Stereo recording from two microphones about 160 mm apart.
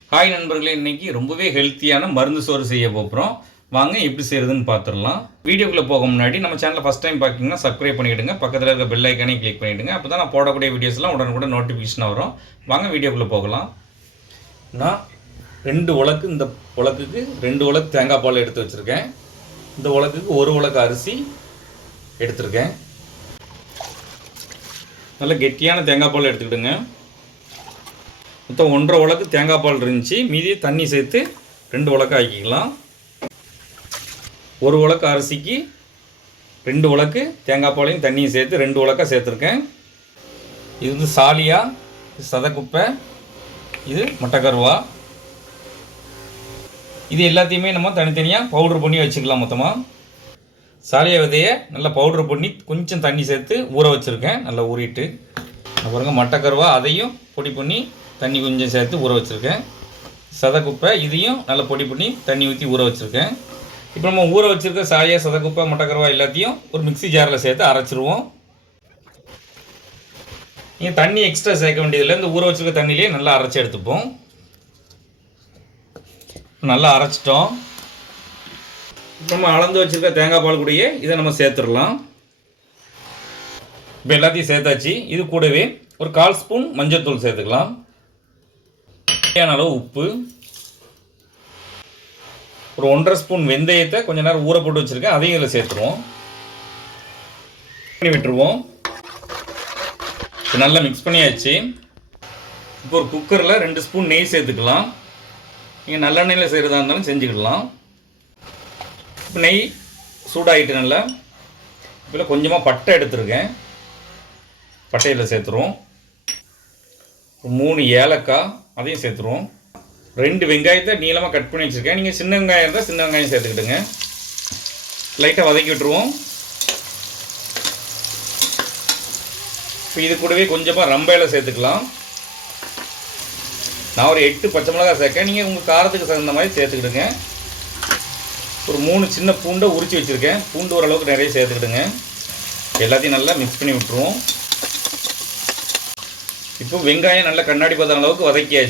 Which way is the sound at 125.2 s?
65° right (ahead or behind).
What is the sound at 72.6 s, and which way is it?
Speech, 50° right (ahead or behind).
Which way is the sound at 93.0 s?
55° right (ahead or behind).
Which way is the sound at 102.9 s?
70° right (ahead or behind).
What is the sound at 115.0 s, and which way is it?
Speech, 60° right (ahead or behind).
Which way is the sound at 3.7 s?
60° right (ahead or behind).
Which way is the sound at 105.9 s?
65° right (ahead or behind).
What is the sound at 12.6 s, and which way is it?
Speech, 60° right (ahead or behind).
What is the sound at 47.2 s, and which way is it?
Speech, 45° right (ahead or behind).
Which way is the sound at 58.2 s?
40° right (ahead or behind).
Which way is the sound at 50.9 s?
45° right (ahead or behind).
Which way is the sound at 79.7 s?
60° right (ahead or behind).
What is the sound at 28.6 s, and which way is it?
Speech, 60° right (ahead or behind).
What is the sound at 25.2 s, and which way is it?
Speech, 55° right (ahead or behind).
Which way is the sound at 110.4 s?
60° right (ahead or behind).